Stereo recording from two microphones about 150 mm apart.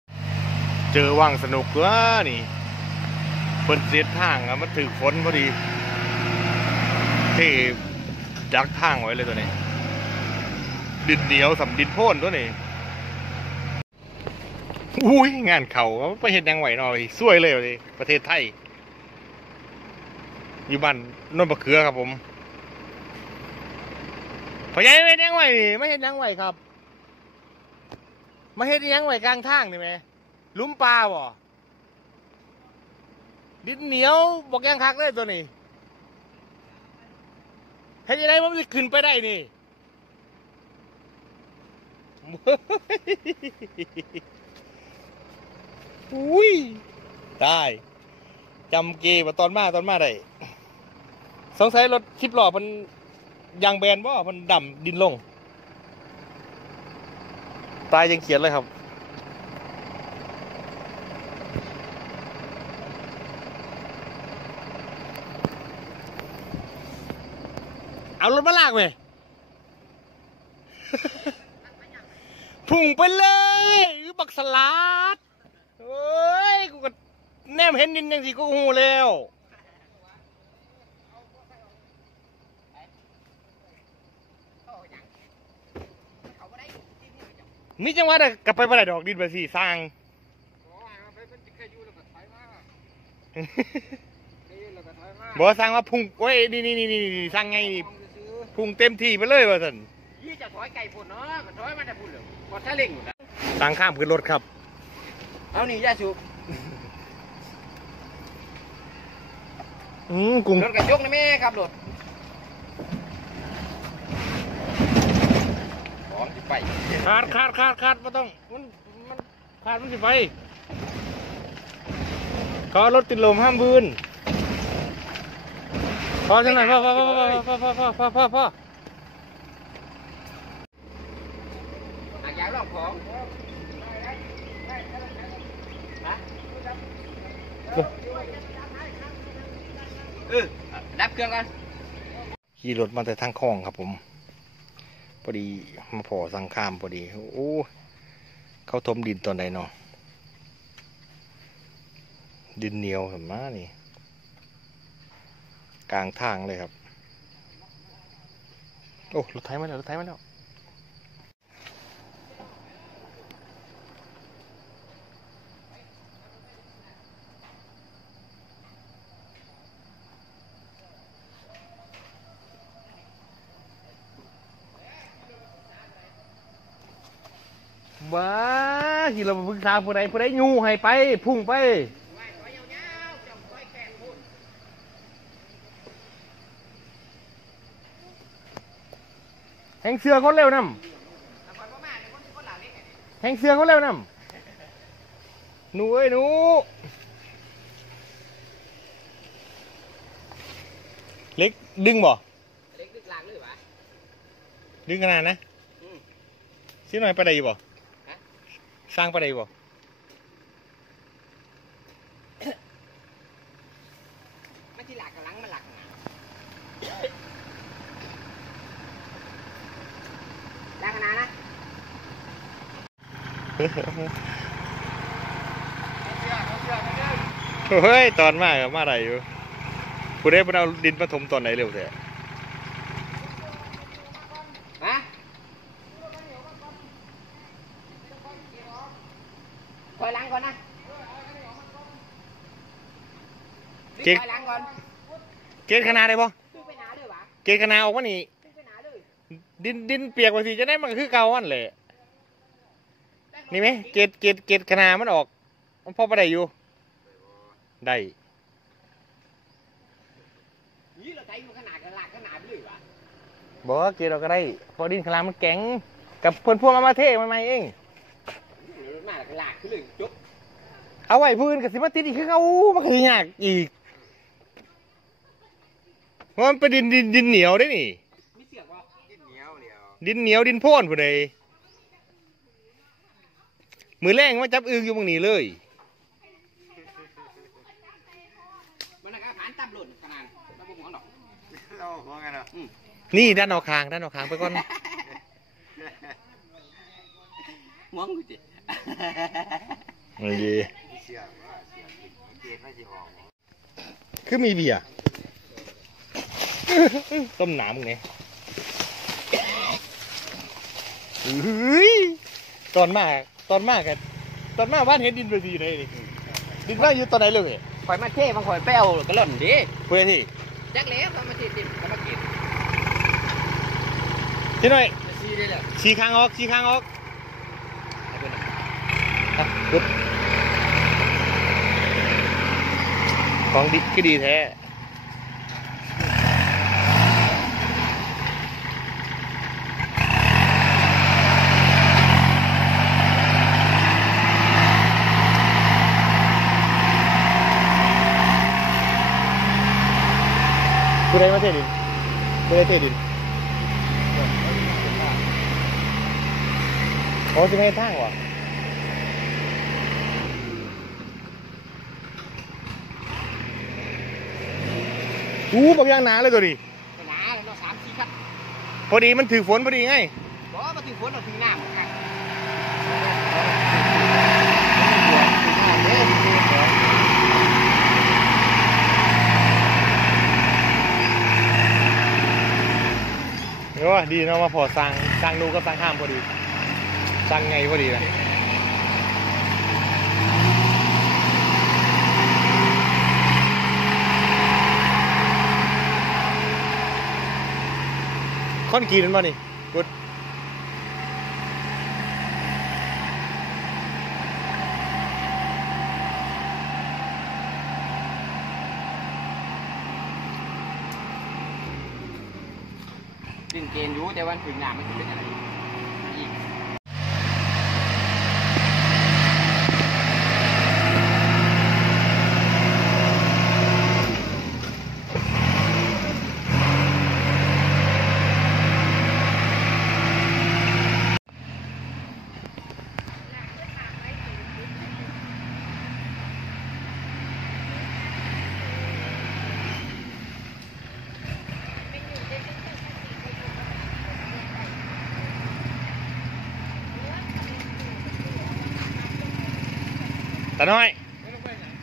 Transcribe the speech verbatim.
เจอว่างสนุกตัวนี่เปิดเสียทางอะมันถือฝนพอดีที่ดักทางไว้เลยตัวนี้ดินเหนียวสำดินโพ่นตัวนี้อุ้ยงานเขาไปเห็นยังไหวหน่อยสวยเลยเลยประเทศไทยอยู่บ้านนนท์บะเขือครับผมพอยังไม่เห็นยังไหวไม่เห็นยังไหวครับไม่เห็นยังไหวกลางทางนี่ไหมลุ่มปลาบ่ดินเหนียวบอกยังคักเลยตัวนี้เห็นยังไงมันจะขึ้นไปได้นี่อุ้ยได้จำเกย์มาตอนมาตอนมาได้สงสัยรถทิปหล่อมันยางแบนบ่มันดำดินลงตายยังเขียนเลยครับเอารถมาลากไหมพุ่งไปเลยบักสลัดเฮ้ยกูก็แนมเห็นดินยังสิกูหูแล้วนี่จังหวะเด็กกลับไปเมื่อไหร่ดอกดินไปสี่สร้างบอกสร้างว่าพุ่งโอ้ยนี่นี่นี่นี่สร้างไงพุ่งเต็มที่ไปเลยว่าสันยี่จะถอยไก่พุ่นเนาะมันถอยมาแต่พุ่นเลยพอถ้าเล่งอยู่นะตั้งข้ามขึ้นรถครับเอานี่ย่าสูบอืมกุ้งรถกระจกนะแม่ครับรถของจะไปขาดขาดขาดขาดไม่ต้องมันมันขาดมันจะไปขอรถติดลมห้ามบืนพอจังไหนพ่อพ่อพ่อพ่อพ่อพ่อพ่อพ่อพ่อพ่ออ่างยาวรอบของเออดับเครื่องกันขี่รถมาแต่ทางคลองครับผมพอดีมาพอสังขามพอดีโอ้เขาถมดินตอนใดเนาะดินเหนียวเห็นไหมนี่กลางทางเลยครับโอ้รถไถมาแล้วรถไถมาแล้วว้าที่เราพึ่งทางผู้ใดผู้ใดยูให้ไปพุ่งไปแหงเสือคนเร็วน้ำแหงเสือคนเร็วน้ำหนูเอ้ยหนูเล็กดึงบ่เล็กดึงหลังหรือเปล่าดึงขนาดนะชิ้นหน่อยไปไหนบ่สร้างไปไหนบ่ไม่ที่หลักกับหลังมันหลักหลักขนาดนะเฮ้ยตอนมากมาอะไรอยู่กูได้ไปเอาดินมาถมตอนไหนเร็วแท้ Coi lăn con á. Kiệt Kiệtขนาดได้บ่เกียร์ขนาดออกมานี่ดินดินเปียกไปสิจะได้มันคือเก่าอันแหละนี่ไหมเกียร์เกียร์เกียร์ขนาดมันออกมันพอไปได้อยู่ได้นี่เราใช้มันขนาดกันหลักขนาดเลยวะบอกว่าเกียร์เราก็ได้พอดินขนาดมันแข็งกับเพื่อนพวกมามาเท่มาใหม่เองมาหลักคือเลยจุ๊บเอาไว้พื้นกับสิมาติดอีกคือเขามันคือยากอีกมันเป็นดินดินดินเหนียวได้นี่ดินเหนียวดินเหนียวดินพ่นผู้ใดมือแรงว่าจับอึงอยู่ตรงนี้เลยมันนะครับผ่านตับหล่นขนาดตับบุ๋มของดอกเราหัวกันเหรอนี่ด้านออกคางด้านออกคางไปก่อนม้วนกูจิไม่ดีคือมีเบียร์ต้มน้ำไงตอนมากตอนมากกันตอนมากบ้านเห็นดินไปดีเลยดินว่าอยู่ตอนไหนเลยข่อยมาเท่บางข่อยแป้วก็หล่นดิเพื่อนที่จักเลี้ยข่อยมาเท่ดินข่อยมาเก็บที่หน่อยชี้ข้างออกชี้ข้างออกของดิก็ดีแท้กูได้มาเทดินกูได้เทดินโอ้จะไม่ทางวะอู้บอกยางหนาเลยตัวนี้หนาเลยเนาะสามสี่ขั้นพอดีมันถือฝนพอดีไงบอกว่ามันถือฝนเราถือน้ำครับเดี๋ยวดีเนาะมาพอสั่งสั่งดูก็สั่งห้ามพอดีสั่งไงพอดีนะค่อนกีนมานี่กุดดินเกณฑ์รู้แต่วันถึงหนามันจะเป็นอะไรอีกตาน้อย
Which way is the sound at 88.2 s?
15° left (ahead or behind).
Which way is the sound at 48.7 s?
35° left (ahead or behind).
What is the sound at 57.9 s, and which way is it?
Speech, 20° left (ahead or behind).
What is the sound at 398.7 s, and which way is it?
Speech, 20° right (ahead or behind).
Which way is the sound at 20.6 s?
10° right (ahead or behind).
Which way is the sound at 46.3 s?
40° left (ahead or behind).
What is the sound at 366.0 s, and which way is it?
Speech, 30° left (ahead or behind).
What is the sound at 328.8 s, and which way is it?
Vehicle, 10° left (ahead or behind).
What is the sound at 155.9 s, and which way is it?
Speech, 10° left (ahead or behind).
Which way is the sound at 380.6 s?
15° left (ahead or behind).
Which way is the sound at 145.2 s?
10° left (ahead or behind).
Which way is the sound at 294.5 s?
25° left (ahead or behind).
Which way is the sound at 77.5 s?
60° left (ahead or behind).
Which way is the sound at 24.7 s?
10° left (ahead or behind).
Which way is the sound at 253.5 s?
10° left (ahead or behind).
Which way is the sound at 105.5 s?
65° left (ahead or behind).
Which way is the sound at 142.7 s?
10° left (ahead or behind).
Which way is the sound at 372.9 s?
Centre (ahead or behind).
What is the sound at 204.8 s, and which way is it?
Speech, 50° left (ahead or behind).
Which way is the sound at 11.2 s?
Centre (ahead or behind).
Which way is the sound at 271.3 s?
40° left (ahead or behind).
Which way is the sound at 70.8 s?
50° left (ahead or behind).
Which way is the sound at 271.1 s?
20° left (ahead or behind).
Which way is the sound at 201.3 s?
40° left (ahead or behind).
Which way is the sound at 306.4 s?
40° left (ahead or behind).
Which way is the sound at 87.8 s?
40° left (ahead or behind).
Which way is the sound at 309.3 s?
50° right (ahead or behind).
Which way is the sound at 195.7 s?
45° left (ahead or behind).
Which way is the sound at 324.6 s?
45° left (ahead or behind).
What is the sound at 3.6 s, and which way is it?
Speech, 5° left (ahead or behind).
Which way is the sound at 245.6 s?
10° left (ahead or behind).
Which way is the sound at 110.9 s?
70° left (ahead or behind).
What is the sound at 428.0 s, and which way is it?
Vehicle, 5° left (ahead or behind).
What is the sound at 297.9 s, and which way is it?
Speech, 25° left (ahead or behind).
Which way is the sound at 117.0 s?
45° left (ahead or behind).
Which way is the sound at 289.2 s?
65° left (ahead or behind).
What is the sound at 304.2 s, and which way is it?
Speech, 60° left (ahead or behind).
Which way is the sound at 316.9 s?
30° left (ahead or behind).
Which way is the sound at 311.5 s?
20° left (ahead or behind).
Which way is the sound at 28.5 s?
20° left (ahead or behind).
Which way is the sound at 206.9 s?
55° left (ahead or behind).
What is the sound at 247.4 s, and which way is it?
A man's voice, 5° left (ahead or behind).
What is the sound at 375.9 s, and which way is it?
Vehicle, 20° left (ahead or behind).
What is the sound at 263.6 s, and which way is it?
Speech, 25° left (ahead or behind).